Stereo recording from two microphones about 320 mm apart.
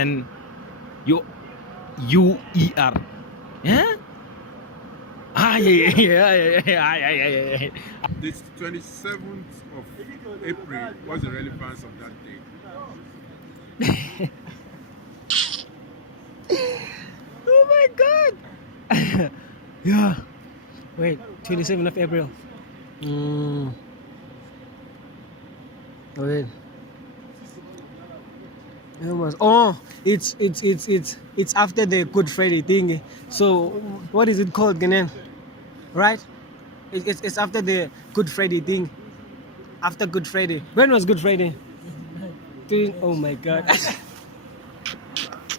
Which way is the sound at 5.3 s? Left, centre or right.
Left.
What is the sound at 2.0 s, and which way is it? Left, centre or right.
Speech, left.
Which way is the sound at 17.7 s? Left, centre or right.
Left.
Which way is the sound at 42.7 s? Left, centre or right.
Centre.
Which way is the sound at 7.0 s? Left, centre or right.
Left.